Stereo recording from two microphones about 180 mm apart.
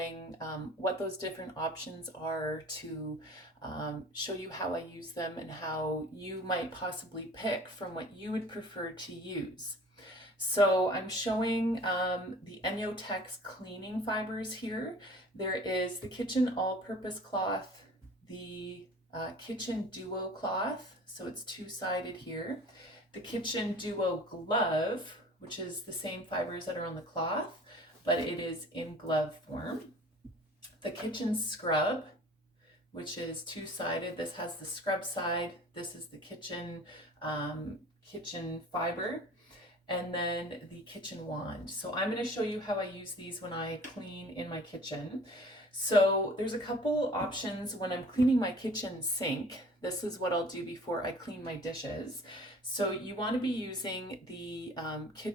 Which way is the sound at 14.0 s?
25° left (ahead or behind).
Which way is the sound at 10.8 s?
20° left (ahead or behind).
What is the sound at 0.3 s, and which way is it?
Speech, 20° left (ahead or behind).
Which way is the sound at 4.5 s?
20° left (ahead or behind).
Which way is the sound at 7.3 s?
25° left (ahead or behind).